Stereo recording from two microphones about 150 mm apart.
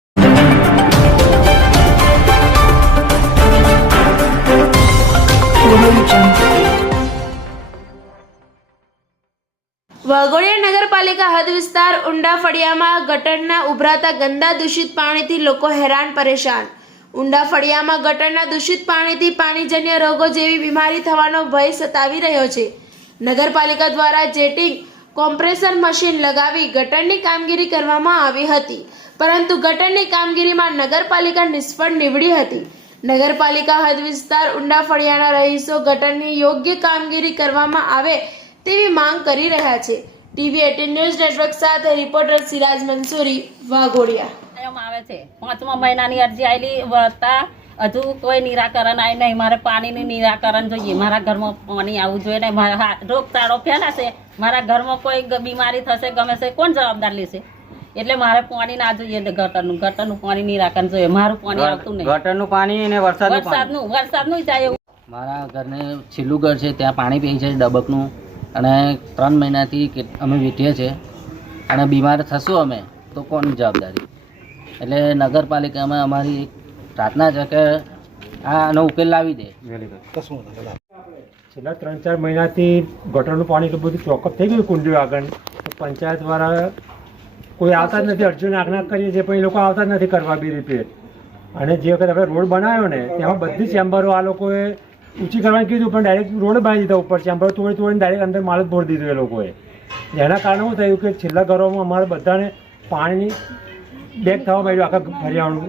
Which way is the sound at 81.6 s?
Centre (ahead or behind).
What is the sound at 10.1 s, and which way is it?
A woman's voice, 20° right (ahead or behind).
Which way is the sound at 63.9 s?
40° right (ahead or behind).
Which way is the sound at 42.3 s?
40° right (ahead or behind).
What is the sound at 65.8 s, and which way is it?
Speech, centre (ahead or behind).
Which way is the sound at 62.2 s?
10° left (ahead or behind).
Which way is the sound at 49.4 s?
50° right (ahead or behind).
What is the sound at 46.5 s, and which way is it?
A woman's voice, 45° right (ahead or behind).